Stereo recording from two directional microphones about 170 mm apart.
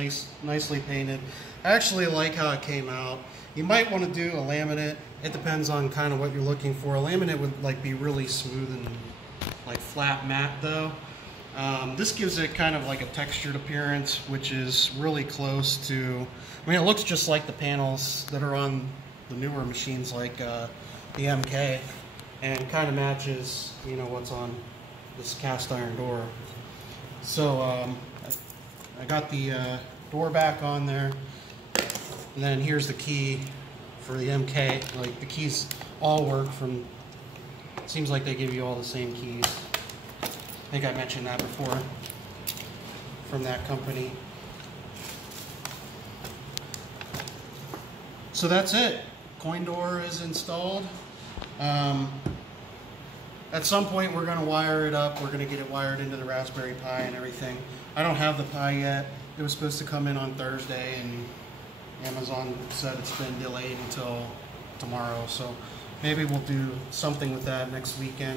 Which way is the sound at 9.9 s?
15° right (ahead or behind).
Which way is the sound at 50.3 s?
5° right (ahead or behind).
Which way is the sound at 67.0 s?
10° right (ahead or behind).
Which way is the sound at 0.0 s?
10° right (ahead or behind).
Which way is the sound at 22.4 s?
15° right (ahead or behind).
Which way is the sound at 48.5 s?
25° right (ahead or behind).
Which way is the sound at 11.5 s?
5° right (ahead or behind).